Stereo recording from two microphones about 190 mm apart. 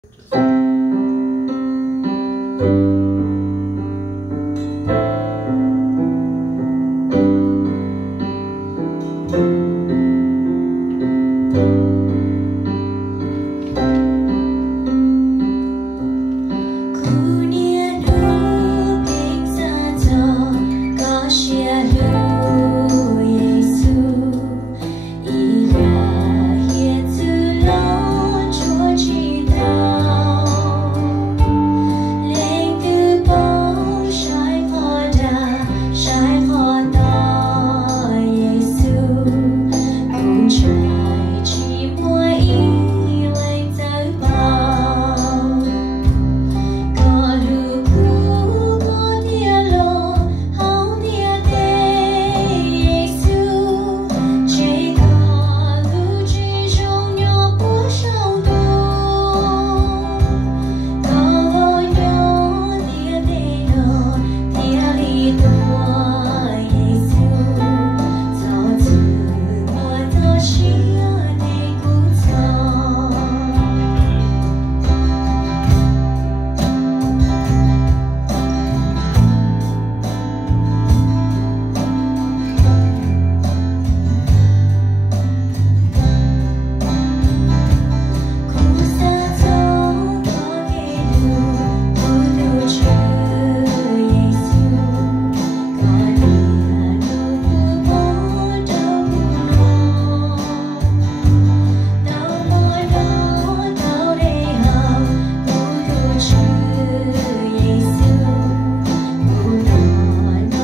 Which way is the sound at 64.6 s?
40° right (ahead or behind).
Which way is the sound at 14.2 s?
40° right (ahead or behind).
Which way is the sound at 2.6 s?
35° right (ahead or behind).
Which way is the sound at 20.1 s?
40° right (ahead or behind).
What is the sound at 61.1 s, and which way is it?
Music, 40° right (ahead or behind).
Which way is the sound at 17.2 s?
35° right (ahead or behind).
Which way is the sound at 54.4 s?
40° right (ahead or behind).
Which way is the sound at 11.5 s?
35° right (ahead or behind).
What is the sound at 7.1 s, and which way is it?
Keyboard, 35° right (ahead or behind).